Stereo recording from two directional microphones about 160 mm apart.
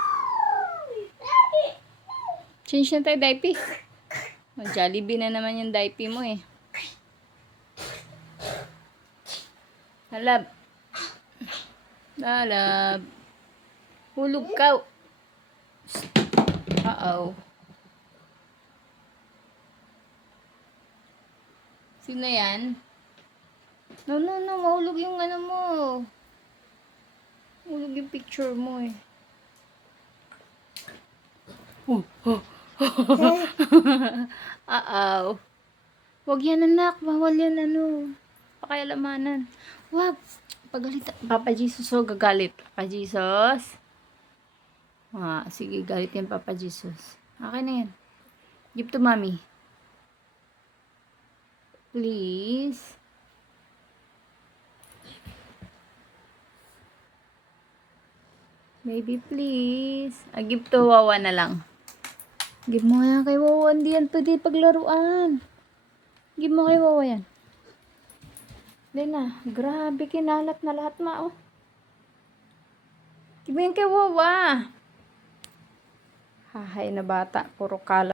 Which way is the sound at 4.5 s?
10° right (ahead or behind).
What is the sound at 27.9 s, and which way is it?
Laughter, 15° right (ahead or behind).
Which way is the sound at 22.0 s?
25° right (ahead or behind).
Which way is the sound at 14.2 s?
20° right (ahead or behind).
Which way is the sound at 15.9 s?
40° right (ahead or behind).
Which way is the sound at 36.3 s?
Centre (ahead or behind).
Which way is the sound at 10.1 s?
10° right (ahead or behind).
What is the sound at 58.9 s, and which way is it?
Speech, 15° right (ahead or behind).